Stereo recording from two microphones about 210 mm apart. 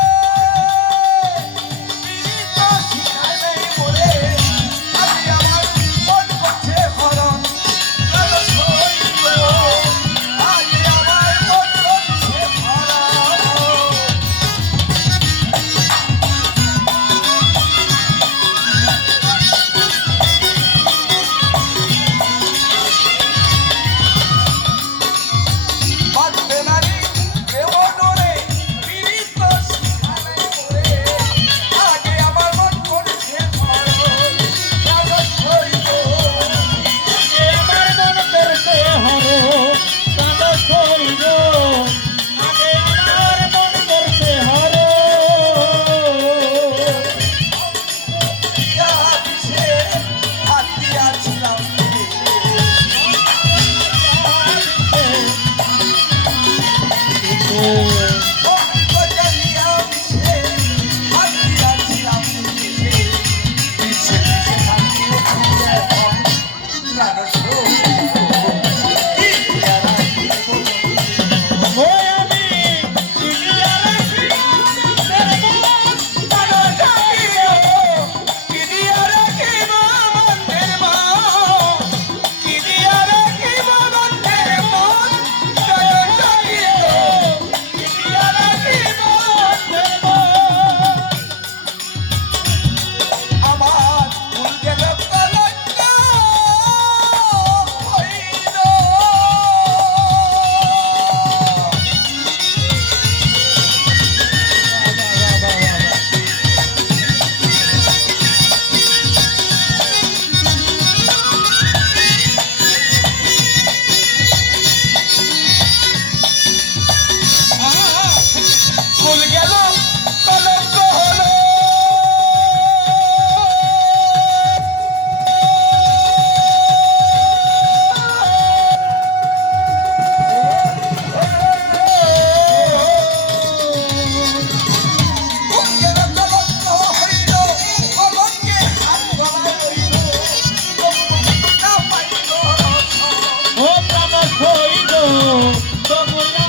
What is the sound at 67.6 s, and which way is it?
Music, 70° right (ahead or behind).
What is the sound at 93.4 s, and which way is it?
Music, 65° right (ahead or behind).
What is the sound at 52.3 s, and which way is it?
Music, 70° right (ahead or behind).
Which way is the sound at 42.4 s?
70° right (ahead or behind).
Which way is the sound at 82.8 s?
70° right (ahead or behind).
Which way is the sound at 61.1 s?
75° right (ahead or behind).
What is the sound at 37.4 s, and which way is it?
Music, 70° right (ahead or behind).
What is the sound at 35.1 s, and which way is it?
Music, 75° right (ahead or behind).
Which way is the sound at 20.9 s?
65° right (ahead or behind).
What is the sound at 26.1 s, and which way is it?
Music, 55° right (ahead or behind).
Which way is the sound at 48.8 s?
75° right (ahead or behind).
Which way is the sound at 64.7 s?
80° right.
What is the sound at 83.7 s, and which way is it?
Music, 70° right (ahead or behind).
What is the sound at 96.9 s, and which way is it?
Music, 65° right (ahead or behind).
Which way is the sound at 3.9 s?
65° right (ahead or behind).